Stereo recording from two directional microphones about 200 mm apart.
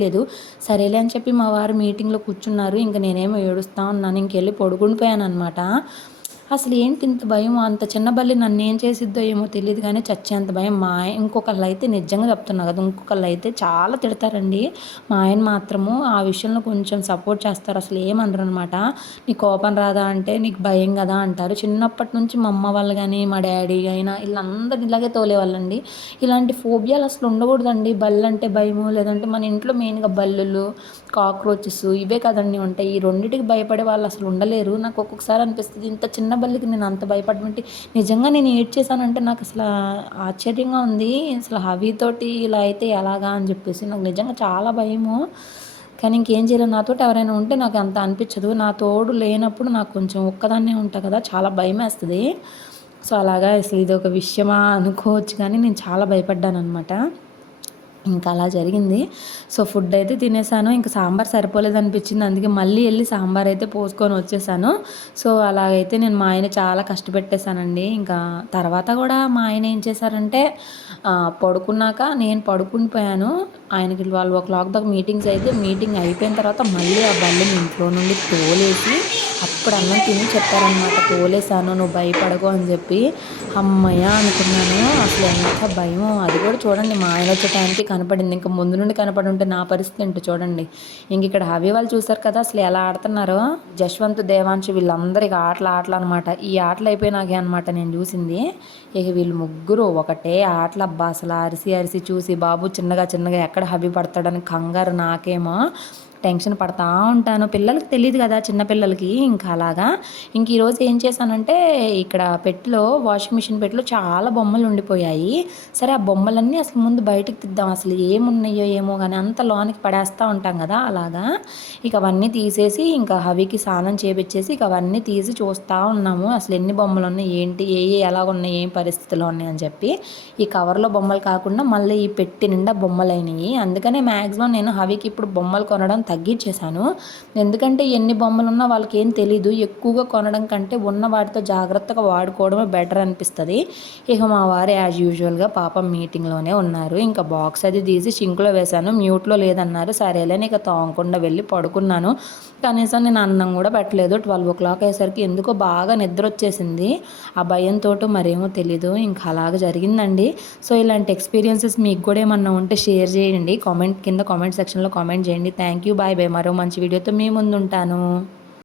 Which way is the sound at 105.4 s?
30° left (ahead or behind).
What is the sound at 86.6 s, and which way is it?
A woman's voice, 30° left (ahead or behind).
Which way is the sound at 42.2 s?
30° left (ahead or behind).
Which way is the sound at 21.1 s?
30° left (ahead or behind).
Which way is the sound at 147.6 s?
35° left (ahead or behind).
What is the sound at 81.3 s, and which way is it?
A woman's voice, 30° left (ahead or behind).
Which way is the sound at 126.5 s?
30° left (ahead or behind).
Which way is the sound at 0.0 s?
25° left (ahead or behind).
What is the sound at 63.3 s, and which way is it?
A woman's voice, 30° left (ahead or behind).